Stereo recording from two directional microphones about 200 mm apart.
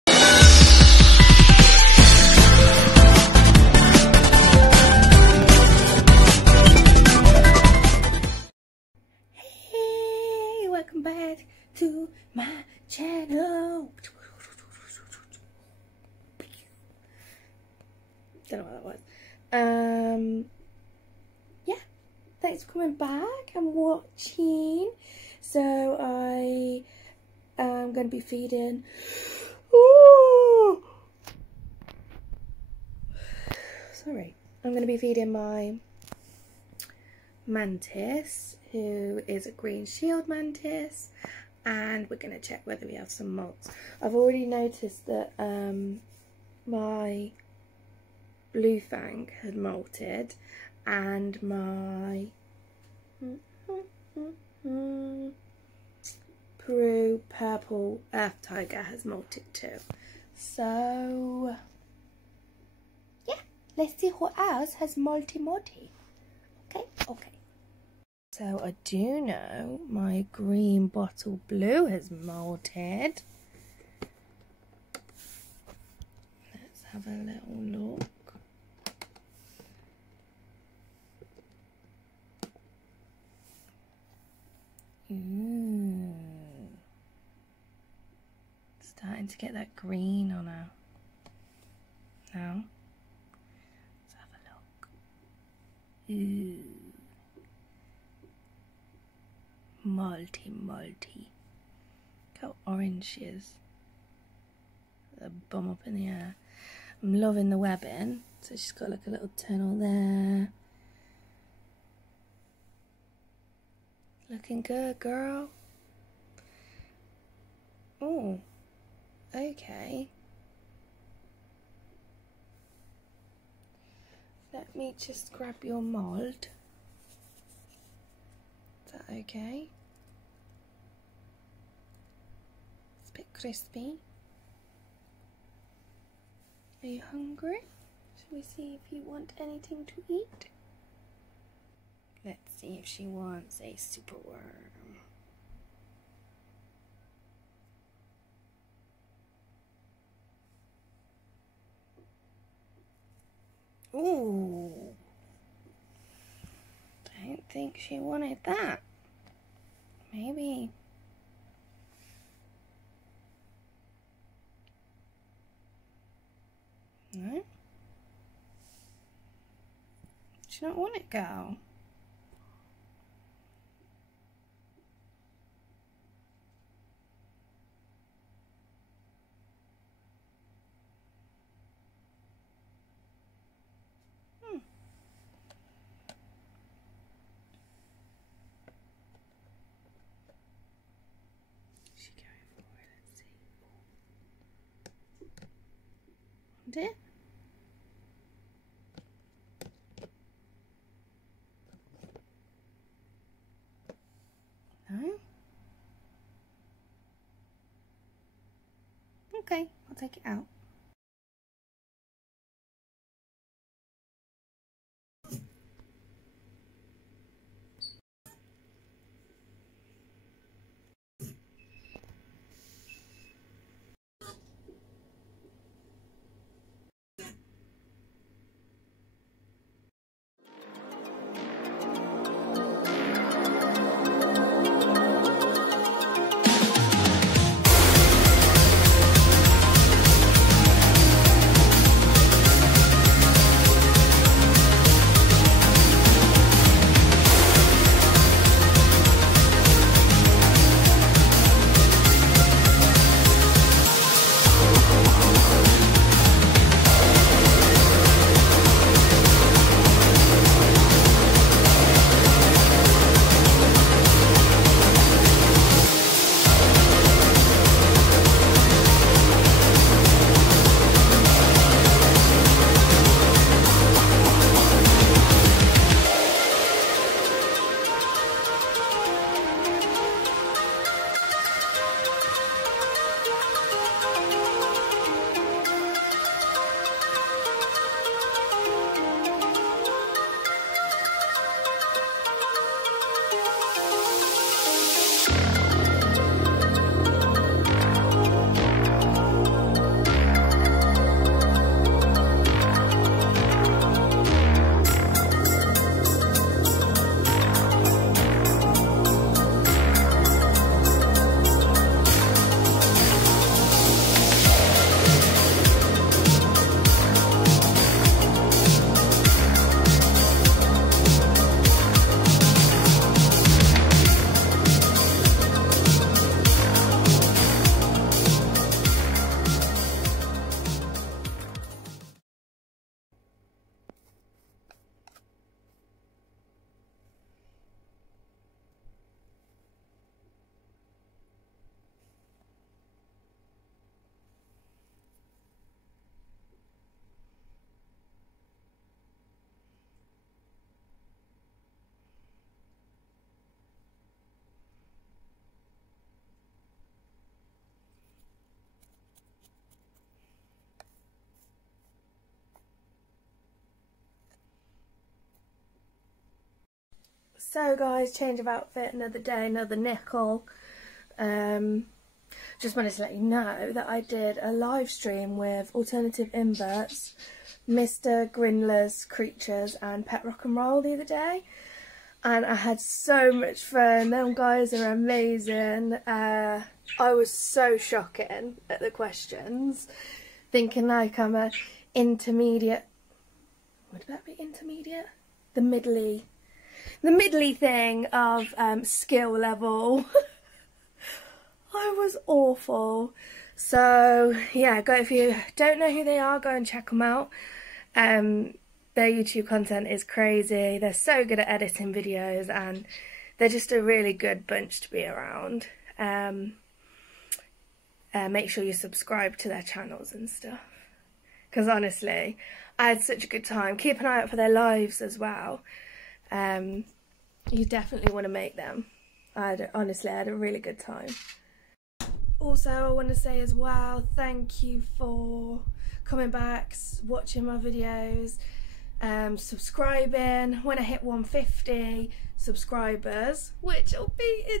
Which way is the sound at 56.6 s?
15° left (ahead or behind).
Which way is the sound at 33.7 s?
15° left (ahead or behind).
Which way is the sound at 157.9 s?
Centre (ahead or behind).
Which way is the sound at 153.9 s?
5° right (ahead or behind).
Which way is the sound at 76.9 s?
5° right (ahead or behind).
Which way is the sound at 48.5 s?
10° left (ahead or behind).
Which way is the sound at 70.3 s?
Centre (ahead or behind).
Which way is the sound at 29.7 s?
10° right (ahead or behind).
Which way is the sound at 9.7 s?
15° left (ahead or behind).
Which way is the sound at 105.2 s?
Centre (ahead or behind).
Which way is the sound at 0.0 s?
Centre (ahead or behind).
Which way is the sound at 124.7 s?
5° left (ahead or behind).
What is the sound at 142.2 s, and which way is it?
Speech, 5° right (ahead or behind).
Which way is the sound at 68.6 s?
Centre (ahead or behind).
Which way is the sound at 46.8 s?
5° left (ahead or behind).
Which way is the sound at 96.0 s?
5° right (ahead or behind).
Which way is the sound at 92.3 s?
Centre (ahead or behind).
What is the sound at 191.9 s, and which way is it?
Whispering, centre (ahead or behind).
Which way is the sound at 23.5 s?
15° left (ahead or behind).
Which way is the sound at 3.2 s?
Centre (ahead or behind).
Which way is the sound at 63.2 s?
20° left (ahead or behind).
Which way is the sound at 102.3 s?
Centre (ahead or behind).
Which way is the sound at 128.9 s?
Centre (ahead or behind).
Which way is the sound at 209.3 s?
5° right (ahead or behind).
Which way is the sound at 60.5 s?
20° left (ahead or behind).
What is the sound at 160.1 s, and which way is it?
Speech, 5° right (ahead or behind).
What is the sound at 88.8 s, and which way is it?
Speech, centre (ahead or behind).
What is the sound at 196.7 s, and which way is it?
Speech, 10° left (ahead or behind).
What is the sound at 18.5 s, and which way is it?
A woman's voice, 20° left (ahead or behind).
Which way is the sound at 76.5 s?
5° right (ahead or behind).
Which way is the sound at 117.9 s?
5° right (ahead or behind).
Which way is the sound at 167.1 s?
5° right (ahead or behind).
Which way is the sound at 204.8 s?
10° right (ahead or behind).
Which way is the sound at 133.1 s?
Centre (ahead or behind).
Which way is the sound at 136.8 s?
Centre (ahead or behind).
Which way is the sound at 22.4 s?
15° left (ahead or behind).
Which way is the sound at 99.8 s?
Centre (ahead or behind).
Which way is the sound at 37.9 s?
15° left (ahead or behind).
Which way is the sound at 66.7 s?
20° left (ahead or behind).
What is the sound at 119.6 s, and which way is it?
A woman's voice, 10° right (ahead or behind).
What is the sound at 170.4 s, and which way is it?
Speech, centre (ahead or behind).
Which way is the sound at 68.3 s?
Centre (ahead or behind).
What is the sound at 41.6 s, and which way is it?
Speech, 15° left (ahead or behind).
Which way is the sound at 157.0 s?
5° right (ahead or behind).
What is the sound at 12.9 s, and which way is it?
Female singing, 10° left (ahead or behind).